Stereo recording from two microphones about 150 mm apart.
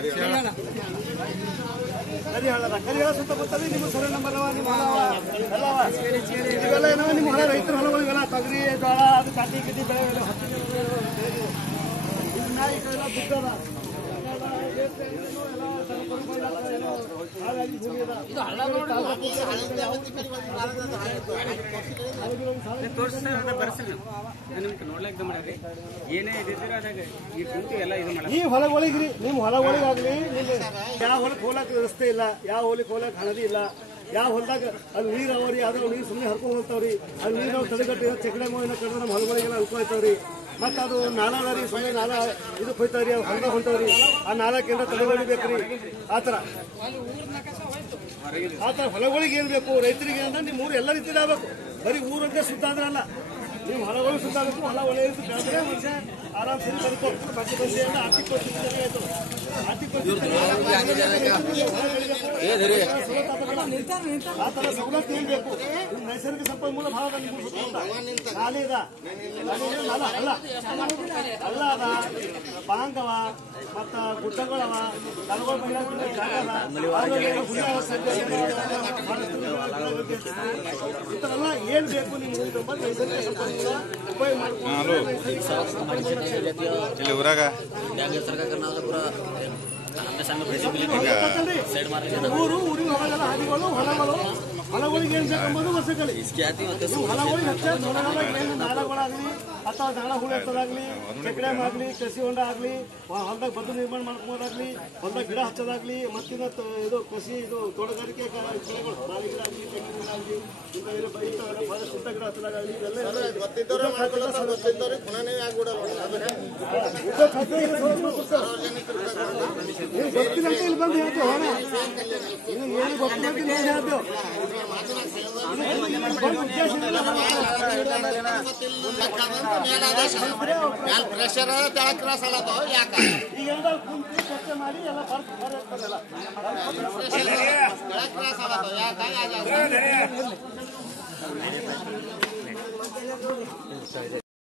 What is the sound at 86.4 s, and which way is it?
A man's voice, 30° right (ahead or behind).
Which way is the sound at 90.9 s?
25° right (ahead or behind).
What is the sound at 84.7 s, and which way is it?
A man's voice, 15° left (ahead or behind).